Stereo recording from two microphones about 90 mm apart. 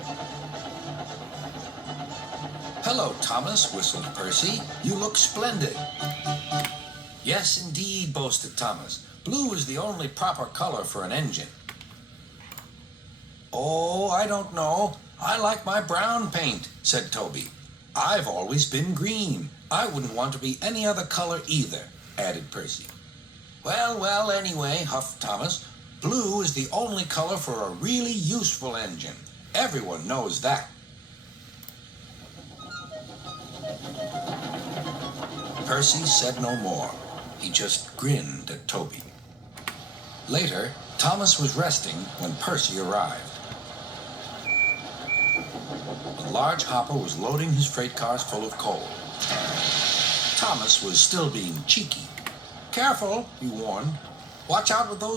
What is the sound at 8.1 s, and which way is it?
Speech, 20° right (ahead or behind).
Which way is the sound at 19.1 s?
20° right (ahead or behind).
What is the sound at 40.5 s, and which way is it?
Speech, 15° right (ahead or behind).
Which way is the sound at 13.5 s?
15° right (ahead or behind).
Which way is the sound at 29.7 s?
15° right (ahead or behind).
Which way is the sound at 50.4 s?
20° right (ahead or behind).